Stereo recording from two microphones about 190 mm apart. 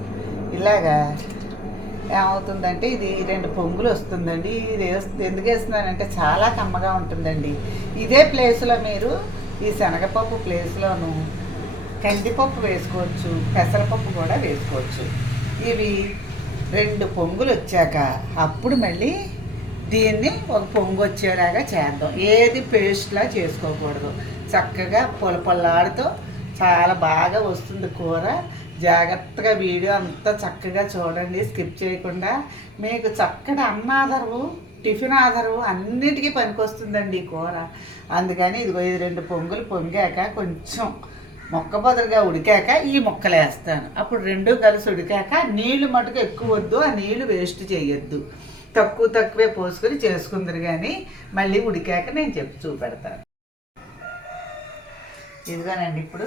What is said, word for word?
ఇలాగా ఏమవుతుందంటే ఇది రెండు పొంగులు వస్తుందండి. ఇది ఎందుకు వేస్తున్నానంటే చాలా కమ్మగా ఉంటుందండి. ఇదే ప్లేస్లో మీరు ఈ శనగపప్పు ప్లేస్లోను కందిపప్పు వేసుకోవచ్చు, పెసరపప్పు కూడా వేసుకోవచ్చు. ఇవి రెండు పొంగులు వచ్చాక అప్పుడు మళ్ళీ దీన్ని ఒక పొంగు వచ్చేలాగా చేద్దాం. ఏది పేస్ట్లా చేసుకోకూడదు. చక్కగా పొల పొల్లాడుతూ చాలా బాగా వస్తుంది కూర. జాగ్రత్తగా వీడియో అంతా చక్కగా చూడండి, స్కిప్ చేయకుండా. మీకు చక్కటి అన్న ఆధారు, టిఫిన్ ఆధారు అన్నిటికీ పనికొస్తుందండి ఈ కూర. అందుకని ఇదిగో ఇది రెండు పొంగులు పొంగాక కొంచెం మొక్క బదులుగా ఉడికాక ఈ ముక్కలు వేస్తాను. అప్పుడు రెండు కలిసి ఉడికాక నీళ్లు మటుకు ఎక్కువ వద్దు, ఆ నీళ్లు వేస్ట్ చేయొద్దు. తక్కువ తక్కువే పోసుకొని చేసుకుందరు, కానీ మళ్ళీ ఉడికాక నేను చెప్పి చూపెడతాను. ఇదిగోనండి ఇప్పుడు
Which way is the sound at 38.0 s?
25° right (ahead or behind).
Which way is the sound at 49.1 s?
10° left (ahead or behind).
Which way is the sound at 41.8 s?
30° right (ahead or behind).